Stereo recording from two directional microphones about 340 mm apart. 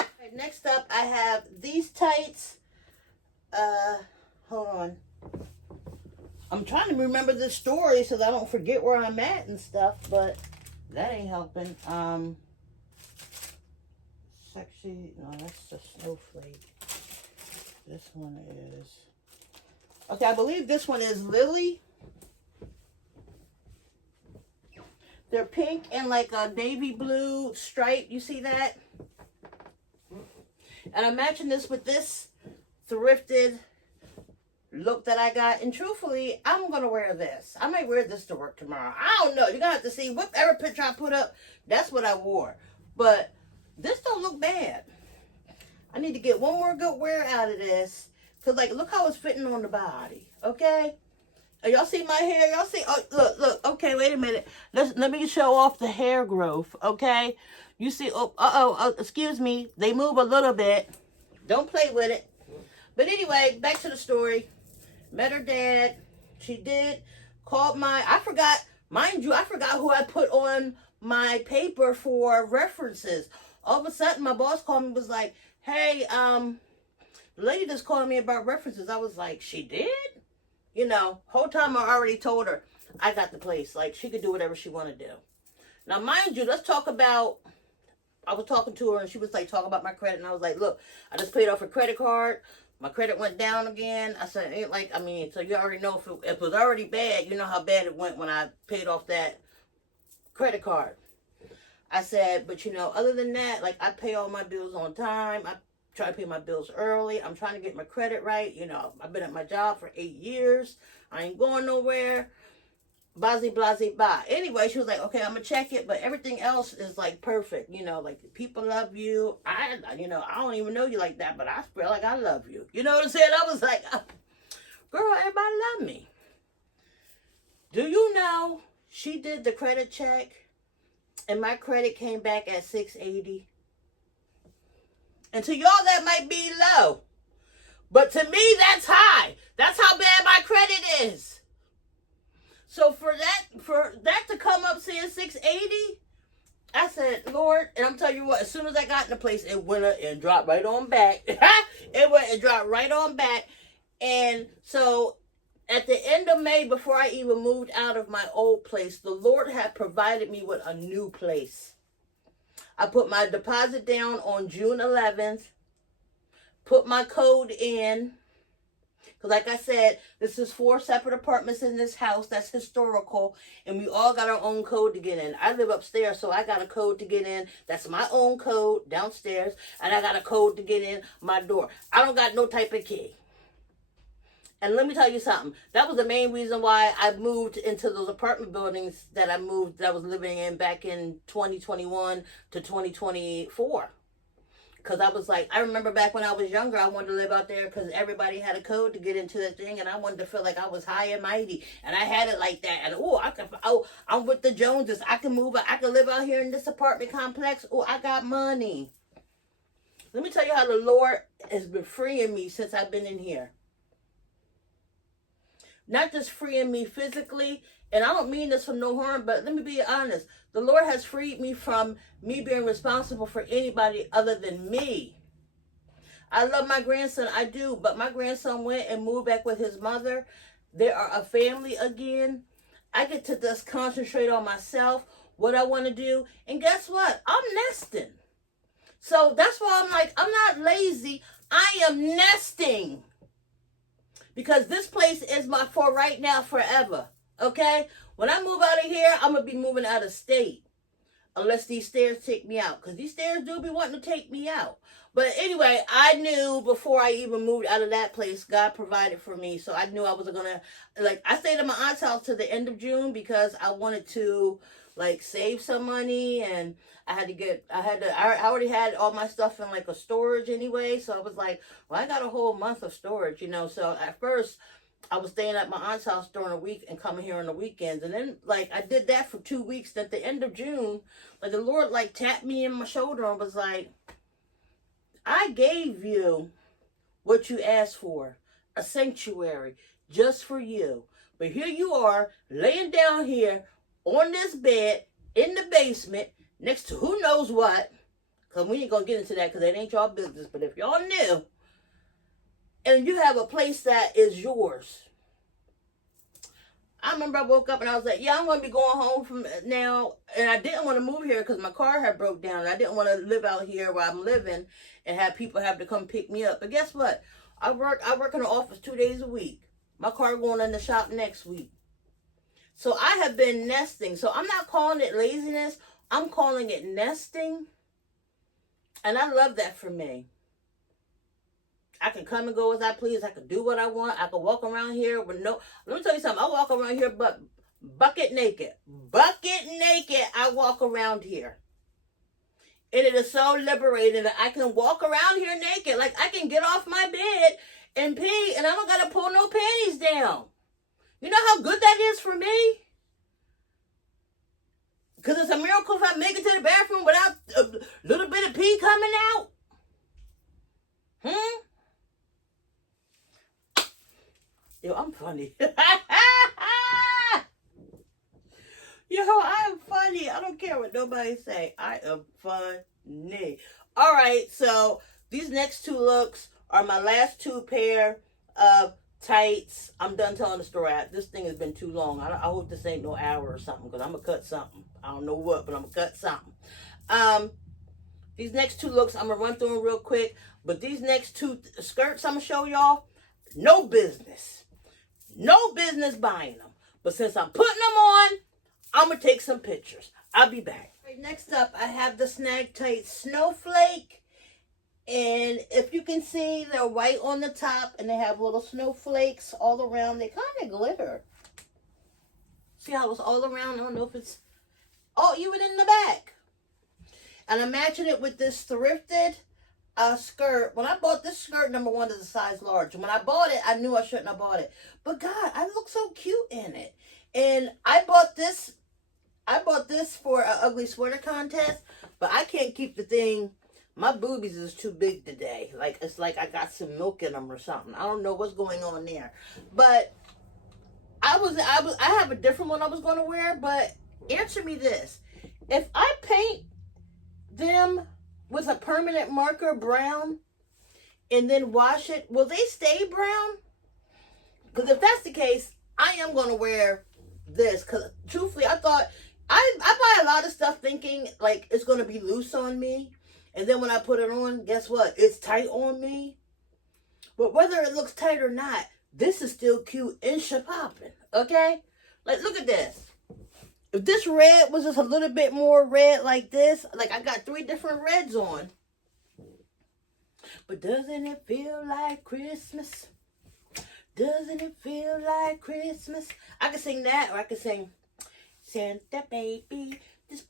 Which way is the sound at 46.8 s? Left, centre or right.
Centre.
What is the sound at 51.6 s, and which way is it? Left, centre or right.
Speech, centre.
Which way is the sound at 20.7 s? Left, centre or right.
Centre.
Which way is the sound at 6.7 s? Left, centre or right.
Right.